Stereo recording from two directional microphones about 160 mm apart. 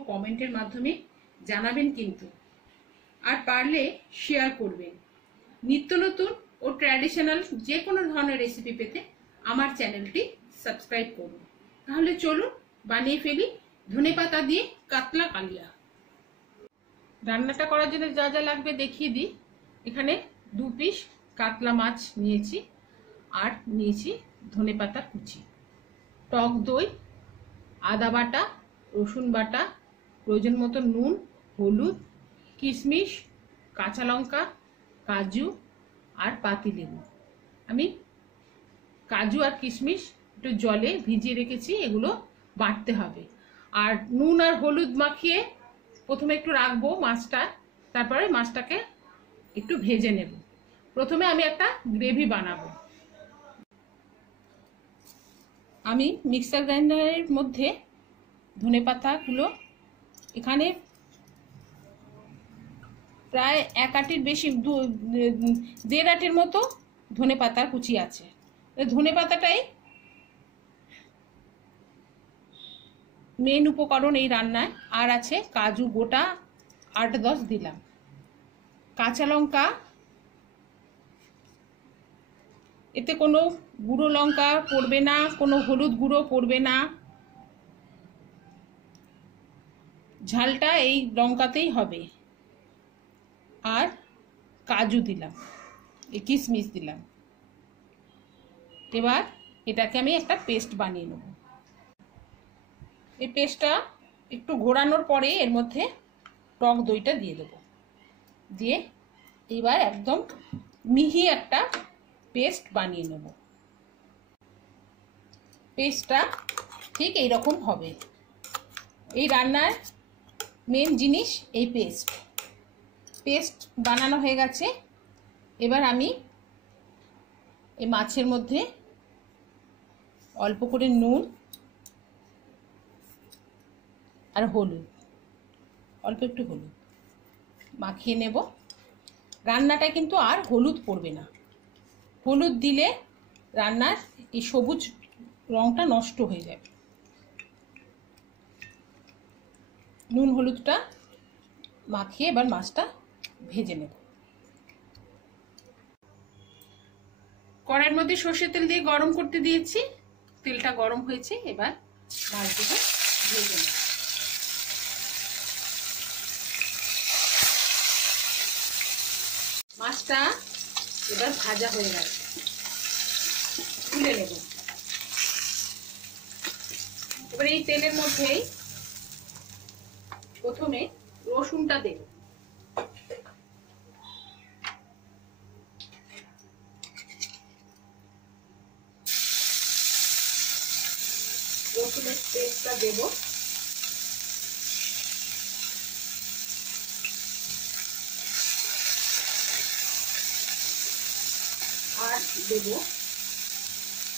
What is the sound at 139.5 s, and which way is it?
A woman's voice, 55° right (ahead or behind).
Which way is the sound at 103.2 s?
45° right (ahead or behind).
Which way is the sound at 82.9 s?
50° right (ahead or behind).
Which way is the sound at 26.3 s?
40° right (ahead or behind).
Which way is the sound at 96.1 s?
55° right (ahead or behind).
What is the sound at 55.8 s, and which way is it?
A woman's voice, 50° right (ahead or behind).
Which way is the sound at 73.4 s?
50° right (ahead or behind).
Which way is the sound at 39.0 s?
45° right (ahead or behind).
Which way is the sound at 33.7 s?
40° right (ahead or behind).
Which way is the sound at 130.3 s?
55° right (ahead or behind).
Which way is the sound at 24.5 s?
40° right (ahead or behind).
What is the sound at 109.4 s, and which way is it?
A woman's voice, 50° right (ahead or behind).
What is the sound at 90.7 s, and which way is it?
A woman's voice, 55° right (ahead or behind).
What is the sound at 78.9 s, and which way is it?
A woman's voice, 60° right (ahead or behind).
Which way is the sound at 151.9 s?
55° right (ahead or behind).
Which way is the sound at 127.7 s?
50° right (ahead or behind).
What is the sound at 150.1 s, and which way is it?
A woman's voice, 55° right (ahead or behind).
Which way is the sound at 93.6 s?
55° right (ahead or behind).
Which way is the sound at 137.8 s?
55° right (ahead or behind).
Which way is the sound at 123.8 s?
55° right (ahead or behind).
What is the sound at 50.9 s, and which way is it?
A woman's voice, 45° right (ahead or behind).